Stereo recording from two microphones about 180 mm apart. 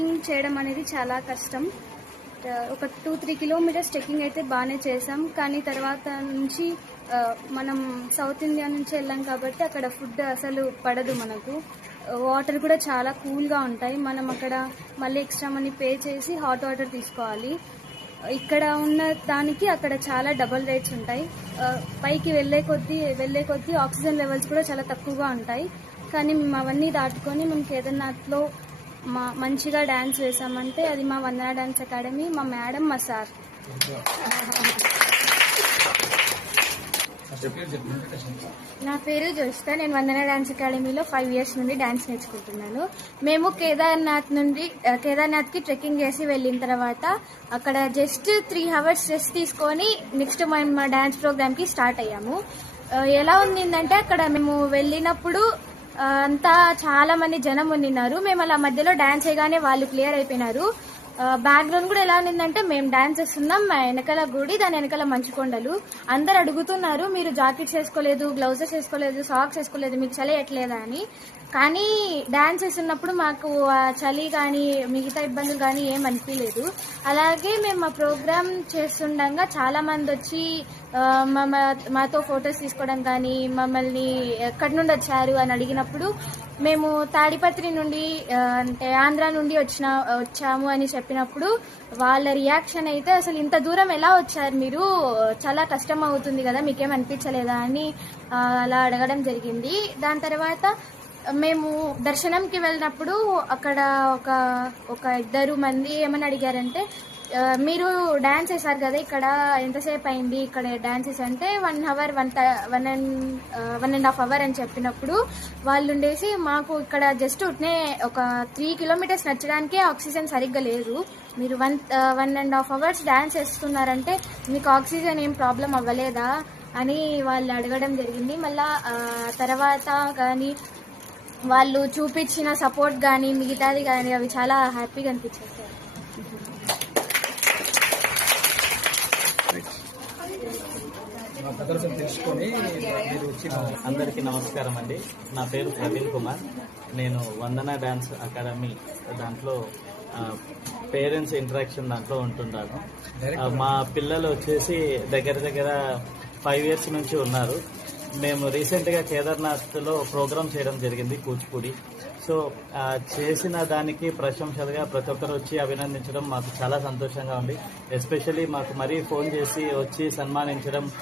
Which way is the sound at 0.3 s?
15° right (ahead or behind).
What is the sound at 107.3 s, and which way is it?
A woman's voice, 5° right (ahead or behind).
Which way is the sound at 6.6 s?
15° left (ahead or behind).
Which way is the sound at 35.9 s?
30° left (ahead or behind).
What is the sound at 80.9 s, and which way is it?
A child's voice, 5° right (ahead or behind).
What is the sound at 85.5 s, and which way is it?
A woman's voice, 5° right (ahead or behind).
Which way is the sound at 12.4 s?
10° right (ahead or behind).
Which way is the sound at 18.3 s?
5° right (ahead or behind).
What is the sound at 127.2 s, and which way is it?
A woman's voice, 5° right (ahead or behind).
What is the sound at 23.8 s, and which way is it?
A woman's voice, 15° right (ahead or behind).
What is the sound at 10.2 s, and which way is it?
Speech, 5° right (ahead or behind).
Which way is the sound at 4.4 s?
15° right (ahead or behind).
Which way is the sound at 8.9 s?
15° right (ahead or behind).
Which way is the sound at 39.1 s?
Centre (ahead or behind).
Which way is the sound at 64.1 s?
5° right (ahead or behind).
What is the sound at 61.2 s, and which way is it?
A woman's voice, 5° right (ahead or behind).